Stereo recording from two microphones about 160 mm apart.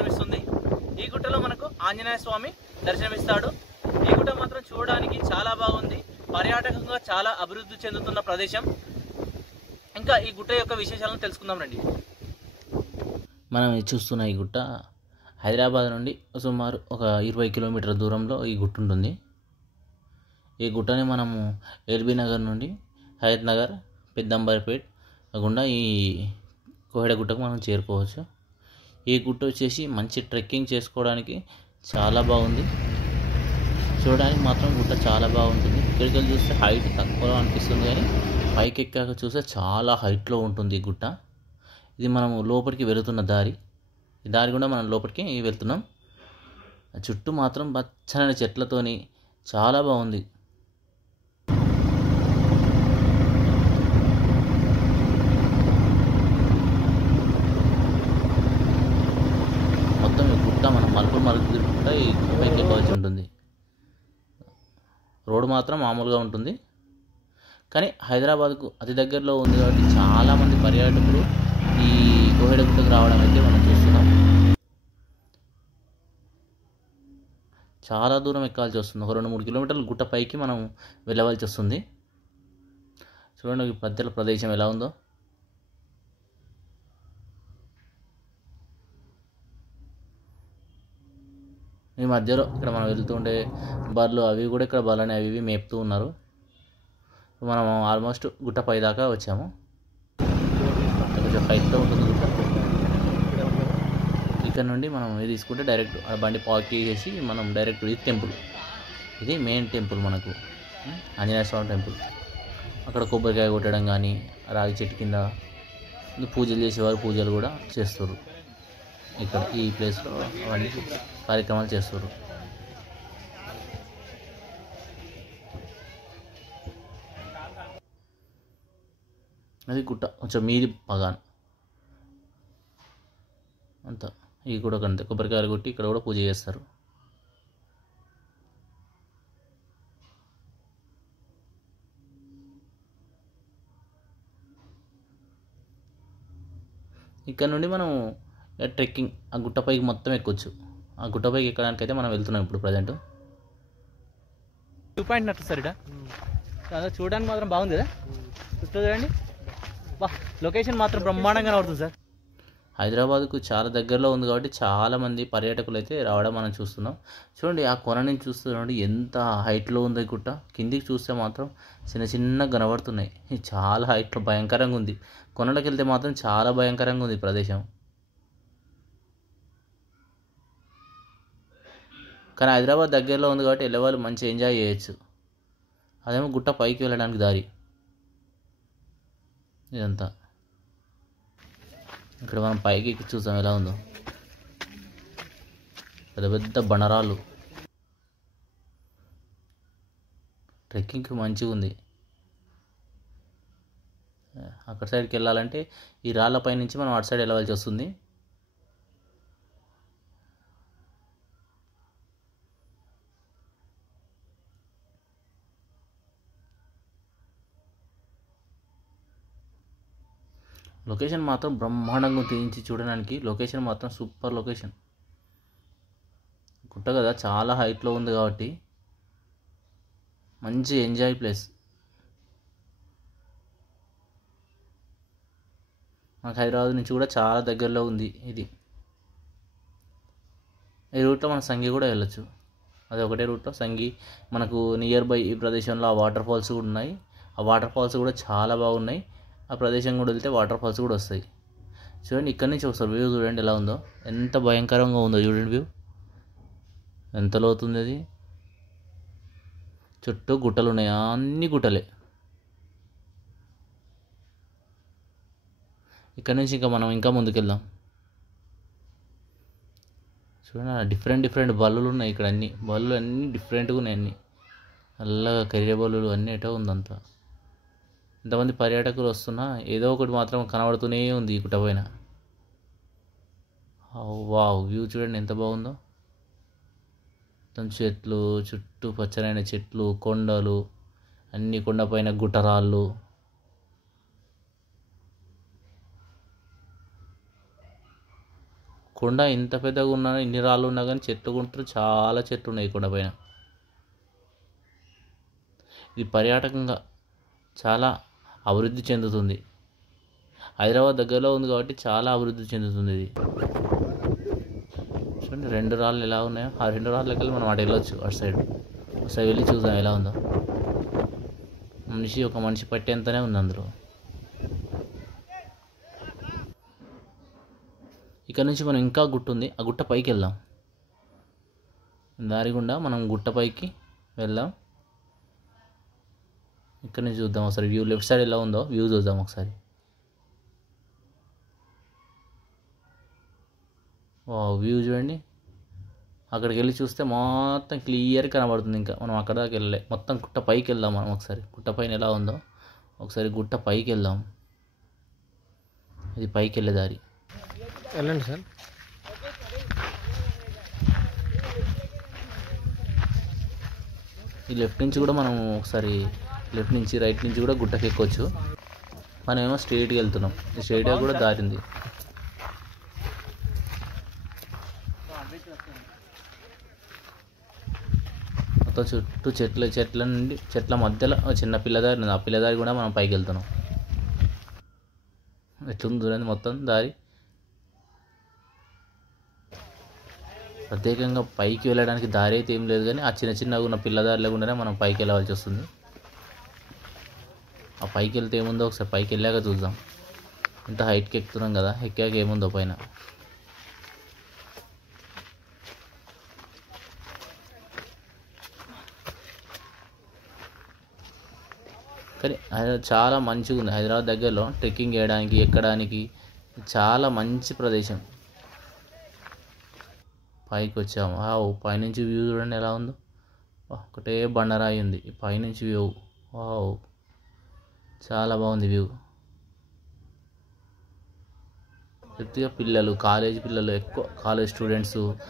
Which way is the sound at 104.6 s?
25° right (ahead or behind).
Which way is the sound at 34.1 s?
35° right (ahead or behind).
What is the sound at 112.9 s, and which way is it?
Speech, 25° right (ahead or behind).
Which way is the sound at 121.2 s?
25° right (ahead or behind).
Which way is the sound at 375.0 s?
5° right (ahead or behind).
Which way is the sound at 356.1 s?
35° right (ahead or behind).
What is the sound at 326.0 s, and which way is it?
Boat, 55° left (ahead or behind).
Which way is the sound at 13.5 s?
45° right (ahead or behind).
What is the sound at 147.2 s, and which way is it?
Speech, 25° right (ahead or behind).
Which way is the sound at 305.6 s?
35° right (ahead or behind).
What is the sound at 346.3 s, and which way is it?
Speech, 25° right (ahead or behind).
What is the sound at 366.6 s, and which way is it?
Speech, 25° right (ahead or behind).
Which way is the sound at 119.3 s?
25° right (ahead or behind).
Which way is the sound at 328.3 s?
30° right (ahead or behind).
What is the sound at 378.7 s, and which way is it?
Speech, 20° right (ahead or behind).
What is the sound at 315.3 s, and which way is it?
Speech, 30° right (ahead or behind).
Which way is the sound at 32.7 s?
70° left (ahead or behind).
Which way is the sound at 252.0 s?
25° right (ahead or behind).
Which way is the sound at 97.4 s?
20° right (ahead or behind).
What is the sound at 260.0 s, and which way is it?
Speech, 30° right (ahead or behind).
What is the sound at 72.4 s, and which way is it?
Speech, 30° right (ahead or behind).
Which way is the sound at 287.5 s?
30° right (ahead or behind).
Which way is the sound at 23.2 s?
35° right (ahead or behind).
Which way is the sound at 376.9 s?
10° right (ahead or behind).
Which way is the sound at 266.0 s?
35° right (ahead or behind).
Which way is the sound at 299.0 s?
30° right (ahead or behind).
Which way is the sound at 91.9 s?
25° right (ahead or behind).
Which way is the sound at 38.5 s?
30° right (ahead or behind).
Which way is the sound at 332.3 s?
30° right (ahead or behind).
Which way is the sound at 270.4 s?
35° right (ahead or behind).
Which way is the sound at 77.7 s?
30° right (ahead or behind).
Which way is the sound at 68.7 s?
30° right (ahead or behind).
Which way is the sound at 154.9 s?
Centre (ahead or behind).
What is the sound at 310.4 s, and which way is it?
Speech, 35° right (ahead or behind).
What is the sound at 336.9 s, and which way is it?
Speech, 25° right (ahead or behind).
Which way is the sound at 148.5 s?
30° right (ahead or behind).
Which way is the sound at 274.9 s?
35° right (ahead or behind).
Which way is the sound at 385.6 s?
20° right (ahead or behind).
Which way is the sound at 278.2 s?
30° right (ahead or behind).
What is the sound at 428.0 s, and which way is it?
Speech, 25° right (ahead or behind).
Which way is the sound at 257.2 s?
30° right (ahead or behind).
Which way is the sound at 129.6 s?
25° right (ahead or behind).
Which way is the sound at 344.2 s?
25° right (ahead or behind).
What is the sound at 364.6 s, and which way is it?
Speech, 30° right (ahead or behind).